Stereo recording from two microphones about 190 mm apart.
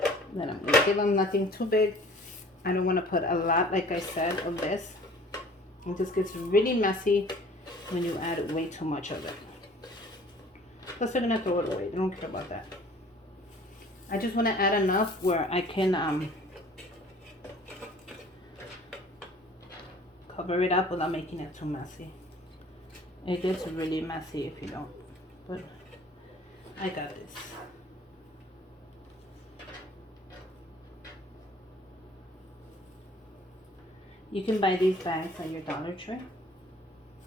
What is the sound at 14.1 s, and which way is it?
Speech, 50° left (ahead or behind).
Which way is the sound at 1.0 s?
50° left (ahead or behind).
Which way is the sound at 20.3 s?
35° left (ahead or behind).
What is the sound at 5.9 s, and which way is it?
Speech, 40° left (ahead or behind).